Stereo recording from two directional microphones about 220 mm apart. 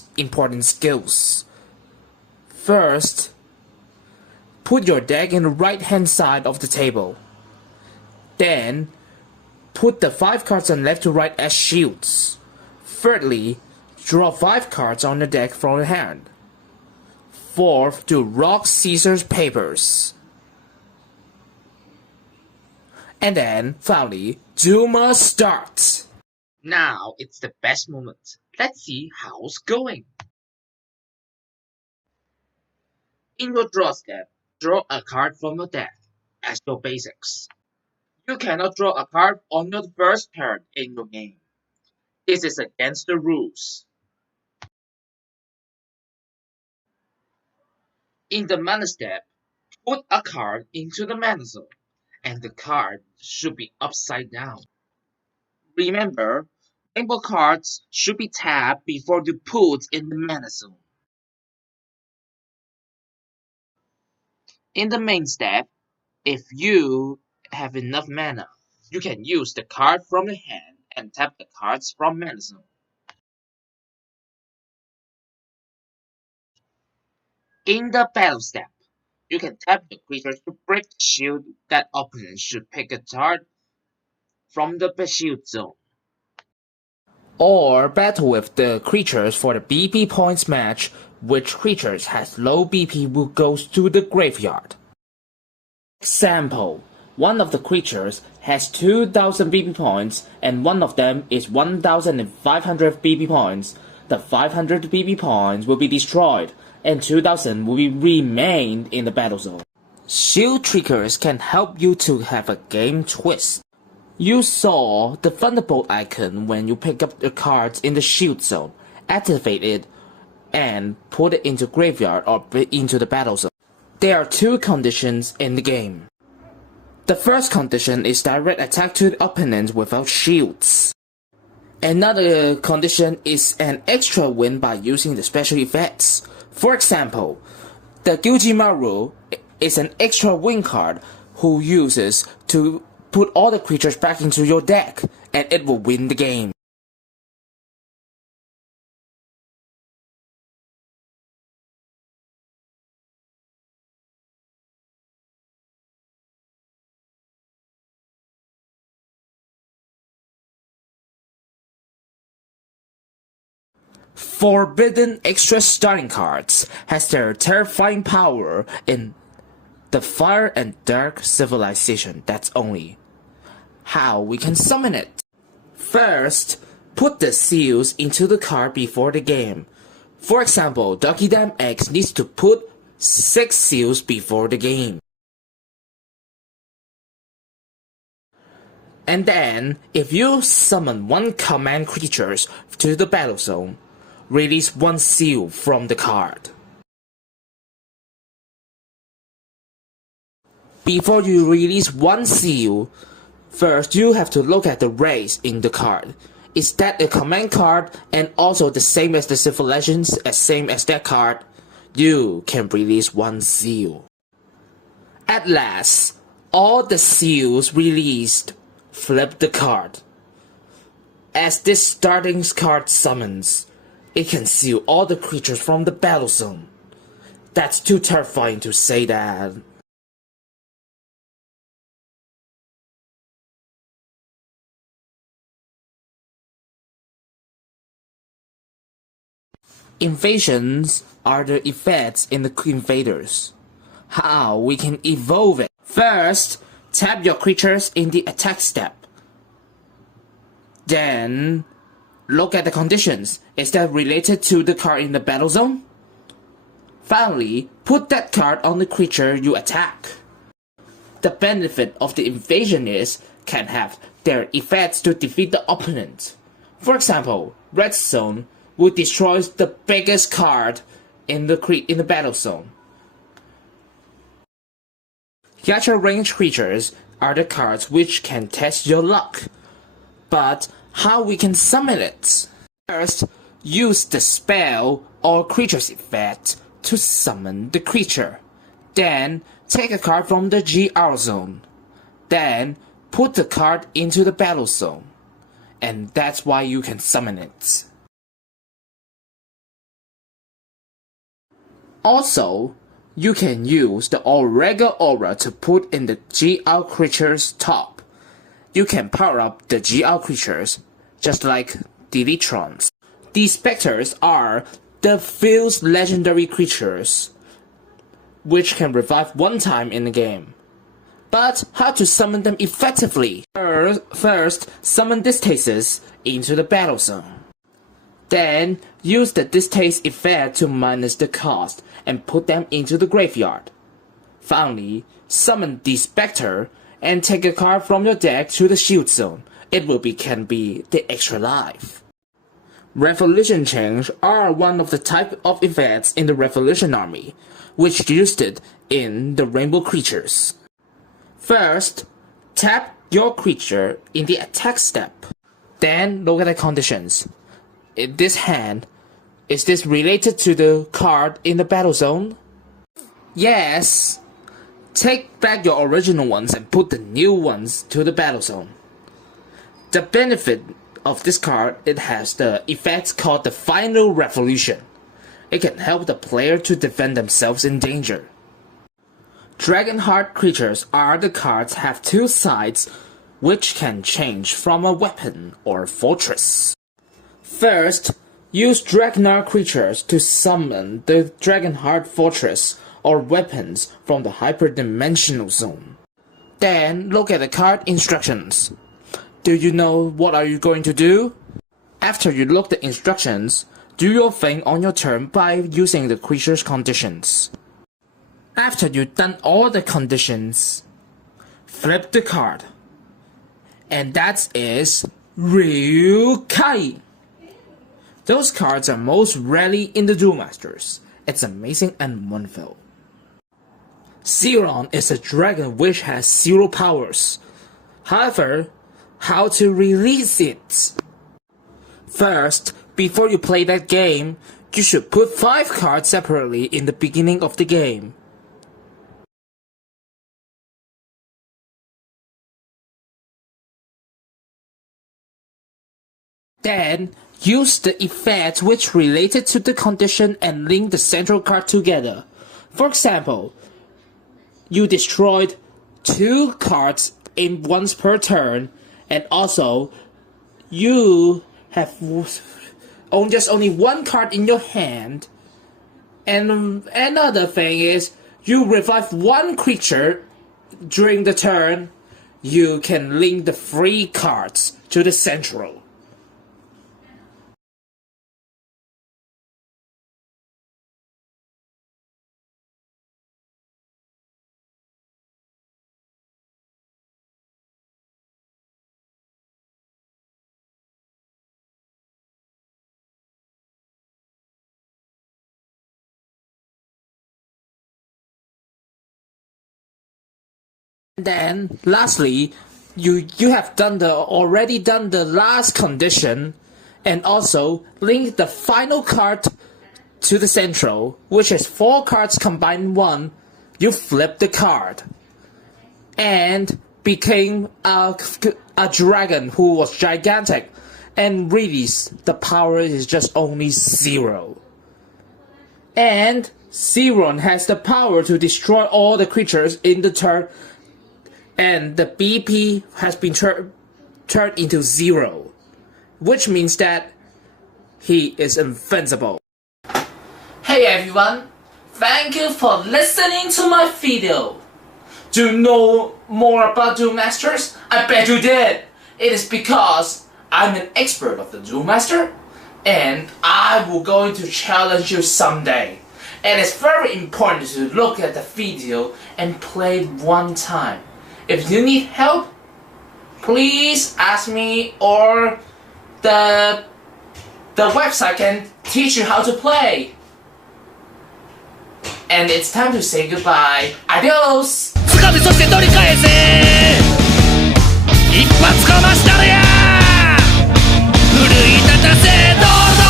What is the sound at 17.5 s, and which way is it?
Speech, 40° left (ahead or behind).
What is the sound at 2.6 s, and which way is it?
Speech, 40° left (ahead or behind).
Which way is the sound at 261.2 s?
45° left (ahead or behind).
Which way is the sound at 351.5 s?
45° left (ahead or behind).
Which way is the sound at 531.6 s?
45° left (ahead or behind).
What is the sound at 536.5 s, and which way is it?
Speech, 45° left (ahead or behind).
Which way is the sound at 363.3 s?
45° left (ahead or behind).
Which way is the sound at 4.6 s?
40° left (ahead or behind).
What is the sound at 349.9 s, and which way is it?
Speech, 45° left (ahead or behind).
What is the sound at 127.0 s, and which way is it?
Speech, 45° left (ahead or behind).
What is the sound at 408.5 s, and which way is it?
Speech, 50° left (ahead or behind).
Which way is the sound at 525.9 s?
35° left (ahead or behind).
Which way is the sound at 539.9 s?
Centre (ahead or behind).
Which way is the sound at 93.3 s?
40° left (ahead or behind).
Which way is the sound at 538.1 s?
45° left (ahead or behind).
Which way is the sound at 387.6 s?
40° left (ahead or behind).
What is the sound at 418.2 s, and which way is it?
Speech, 50° left (ahead or behind).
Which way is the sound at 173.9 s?
50° left (ahead or behind).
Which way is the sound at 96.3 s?
35° left (ahead or behind).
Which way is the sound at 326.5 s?
40° left (ahead or behind).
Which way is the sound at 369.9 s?
50° left (ahead or behind).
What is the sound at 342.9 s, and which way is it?
Speech, 50° left (ahead or behind).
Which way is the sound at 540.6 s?
Centre (ahead or behind).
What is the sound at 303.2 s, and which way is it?
Speech, 45° left (ahead or behind).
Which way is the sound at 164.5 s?
55° left (ahead or behind).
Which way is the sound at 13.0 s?
40° left (ahead or behind).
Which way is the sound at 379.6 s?
45° left (ahead or behind).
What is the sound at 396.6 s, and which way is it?
Speech, 50° left (ahead or behind).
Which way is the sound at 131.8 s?
45° left (ahead or behind).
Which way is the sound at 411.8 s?
50° left (ahead or behind).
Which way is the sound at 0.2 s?
40° left (ahead or behind).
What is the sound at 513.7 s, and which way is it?
Speech, 40° left (ahead or behind).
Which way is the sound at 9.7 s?
40° left (ahead or behind).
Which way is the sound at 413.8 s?
45° left (ahead or behind).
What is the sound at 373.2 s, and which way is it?
Speech, 40° left (ahead or behind).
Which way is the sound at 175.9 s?
50° left (ahead or behind).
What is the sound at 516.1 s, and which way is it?
Speech, 40° left (ahead or behind).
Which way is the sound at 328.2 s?
45° left (ahead or behind).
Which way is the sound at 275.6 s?
45° left (ahead or behind).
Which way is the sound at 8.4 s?
45° left (ahead or behind).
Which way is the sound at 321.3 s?
40° left (ahead or behind).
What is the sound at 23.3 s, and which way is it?
Speech, 45° left (ahead or behind).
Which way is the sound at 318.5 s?
40° left (ahead or behind).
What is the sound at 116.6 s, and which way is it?
Speech, 35° left (ahead or behind).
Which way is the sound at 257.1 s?
45° left (ahead or behind).